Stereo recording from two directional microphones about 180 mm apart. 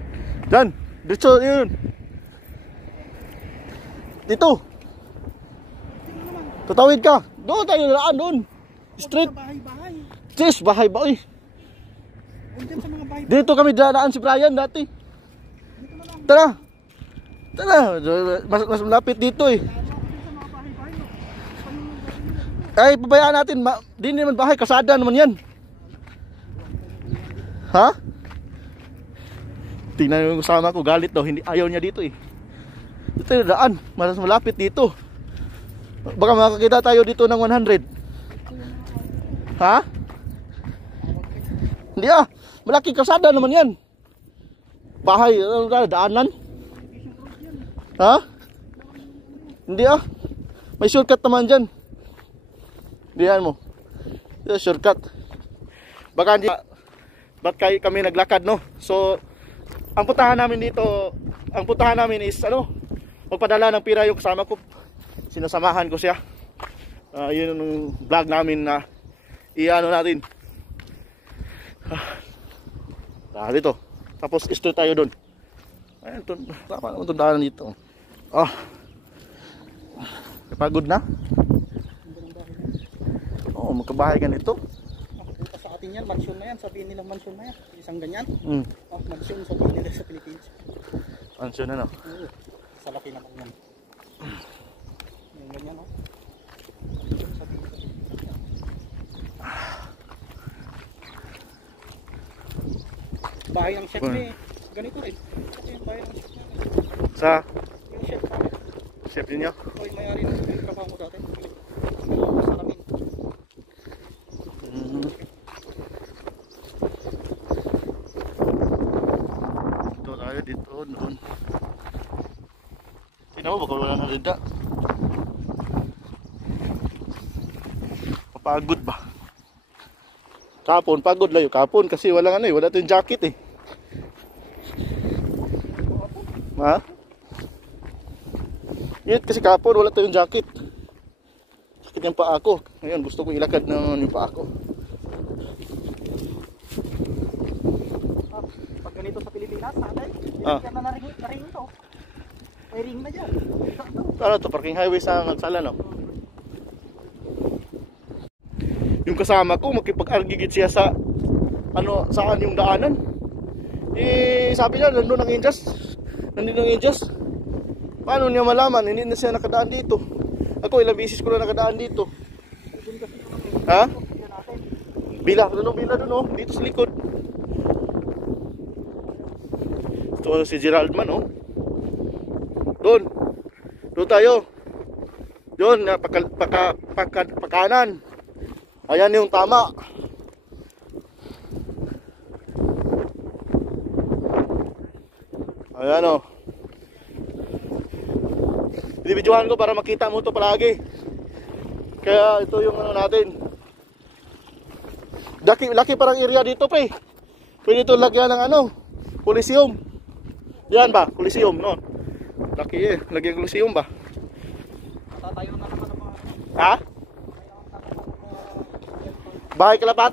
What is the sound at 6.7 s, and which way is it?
Speech, 20° right (ahead or behind).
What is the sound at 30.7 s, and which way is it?
Speech, 10° right (ahead or behind).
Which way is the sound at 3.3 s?
50° right (ahead or behind).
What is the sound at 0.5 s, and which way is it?
Speech, 10° right (ahead or behind).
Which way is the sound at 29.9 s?
25° right (ahead or behind).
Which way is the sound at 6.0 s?
45° left (ahead or behind).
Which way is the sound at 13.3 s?
35° right (ahead or behind).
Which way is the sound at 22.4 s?
25° right (ahead or behind).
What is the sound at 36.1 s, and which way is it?
A man's voice, 25° right (ahead or behind).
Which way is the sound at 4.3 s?
20° right (ahead or behind).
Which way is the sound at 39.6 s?
30° right (ahead or behind).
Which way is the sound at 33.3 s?
15° right (ahead or behind).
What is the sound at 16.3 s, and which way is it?
Speech, 20° right (ahead or behind).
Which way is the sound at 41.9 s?
25° right (ahead or behind).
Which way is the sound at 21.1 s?
45° right (ahead or behind).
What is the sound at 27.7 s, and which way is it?
Speech, 20° right (ahead or behind).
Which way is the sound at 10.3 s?
30° right (ahead or behind).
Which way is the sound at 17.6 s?
25° right (ahead or behind).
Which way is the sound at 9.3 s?
60° right (ahead or behind).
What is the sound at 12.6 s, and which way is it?
Speech, 65° right (ahead or behind).